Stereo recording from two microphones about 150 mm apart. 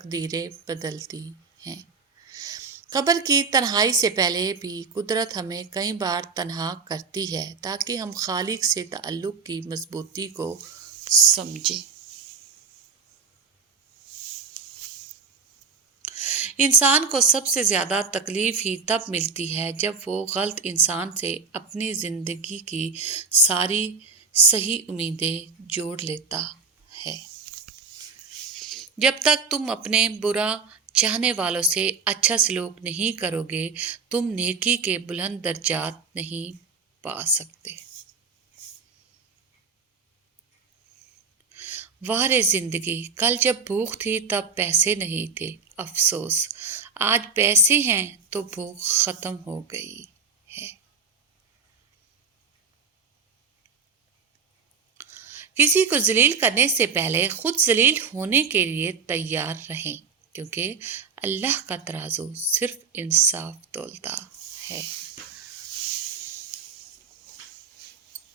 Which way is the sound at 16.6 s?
10° right (ahead or behind).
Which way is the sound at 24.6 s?
40° left (ahead or behind).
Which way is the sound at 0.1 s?
25° right (ahead or behind).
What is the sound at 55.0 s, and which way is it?
A woman's voice, 15° right (ahead or behind).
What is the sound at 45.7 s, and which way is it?
A woman's voice, 15° right (ahead or behind).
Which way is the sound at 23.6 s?
40° left (ahead or behind).